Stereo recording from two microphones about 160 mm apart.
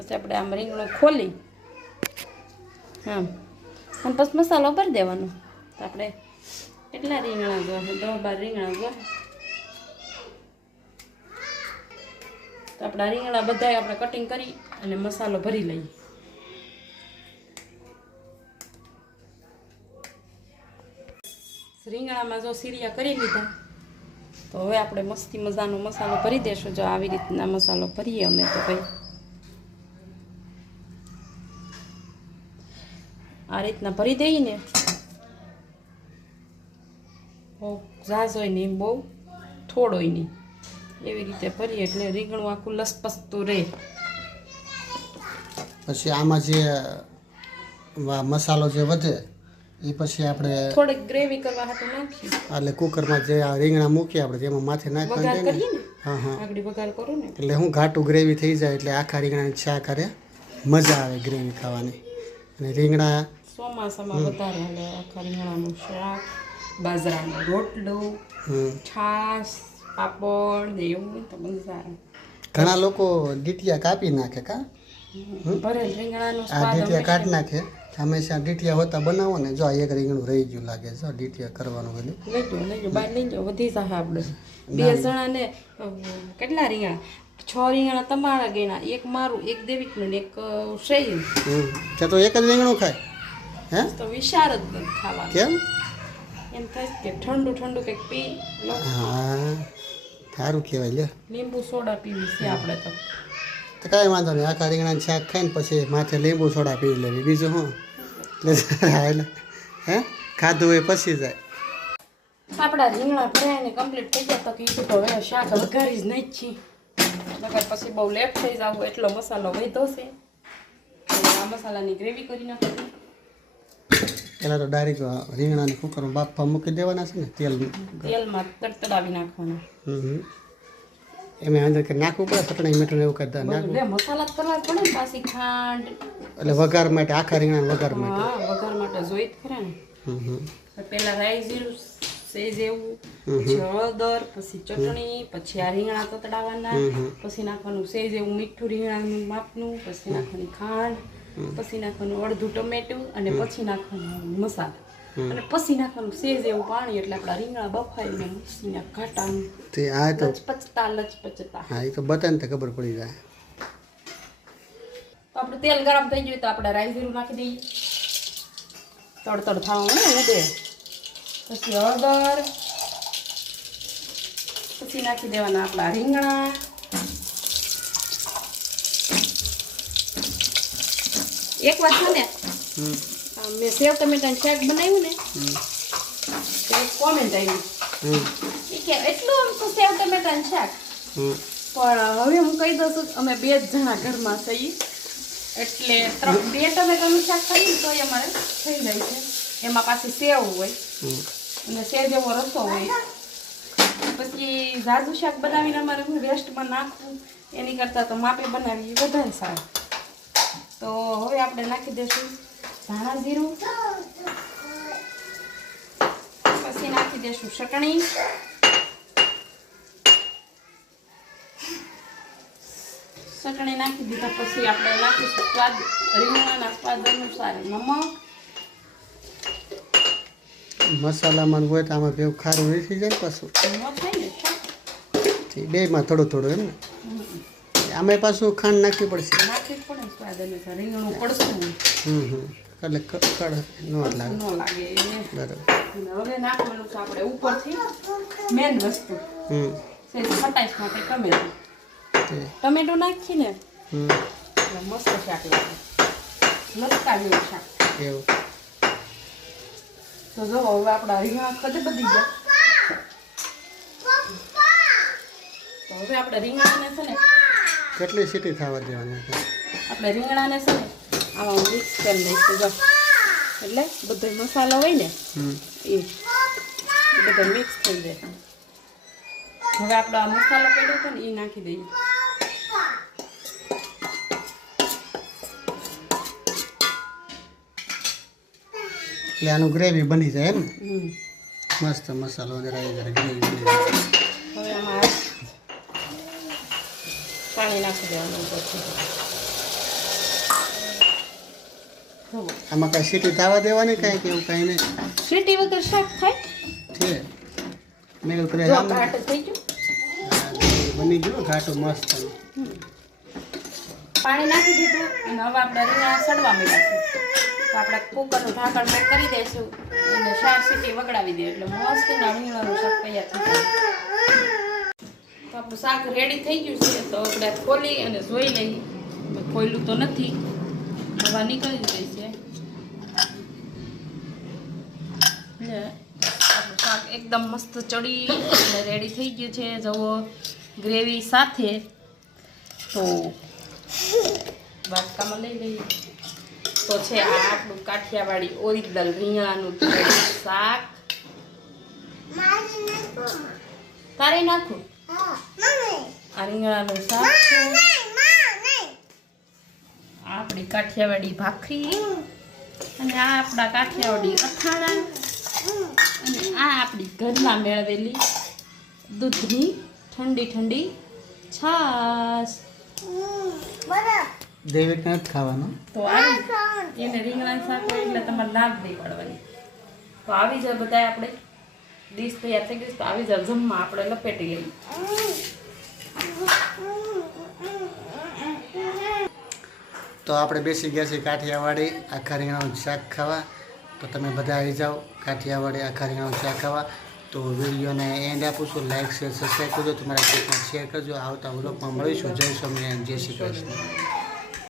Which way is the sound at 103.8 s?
10° right (ahead or behind).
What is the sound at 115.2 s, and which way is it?
Speech, 20° left (ahead or behind).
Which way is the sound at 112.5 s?
Centre (ahead or behind).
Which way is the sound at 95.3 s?
20° right (ahead or behind).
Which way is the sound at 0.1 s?
5° right (ahead or behind).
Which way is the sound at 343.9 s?
40° left (ahead or behind).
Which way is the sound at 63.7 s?
Centre (ahead or behind).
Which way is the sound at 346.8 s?
Centre (ahead or behind).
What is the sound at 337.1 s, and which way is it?
Speech, centre (ahead or behind).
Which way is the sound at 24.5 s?
15° right (ahead or behind).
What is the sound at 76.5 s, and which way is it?
Speech, 5° right (ahead or behind).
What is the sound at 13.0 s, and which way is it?
A woman's voice, 5° right (ahead or behind).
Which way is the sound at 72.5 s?
10° right (ahead or behind).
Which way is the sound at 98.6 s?
15° right (ahead or behind).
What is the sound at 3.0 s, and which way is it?
A woman's voice, 5° right (ahead or behind).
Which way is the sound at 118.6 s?
20° left (ahead or behind).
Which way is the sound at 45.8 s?
15° right (ahead or behind).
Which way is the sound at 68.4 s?
10° right (ahead or behind).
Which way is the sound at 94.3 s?
Centre (ahead or behind).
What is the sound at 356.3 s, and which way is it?
Speech, 10° right (ahead or behind).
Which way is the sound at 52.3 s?
15° right (ahead or behind).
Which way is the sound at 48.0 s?
15° right (ahead or behind).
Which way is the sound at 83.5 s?
10° right (ahead or behind).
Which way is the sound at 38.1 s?
Centre (ahead or behind).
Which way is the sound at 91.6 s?
15° right (ahead or behind).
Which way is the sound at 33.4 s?
10° left (ahead or behind).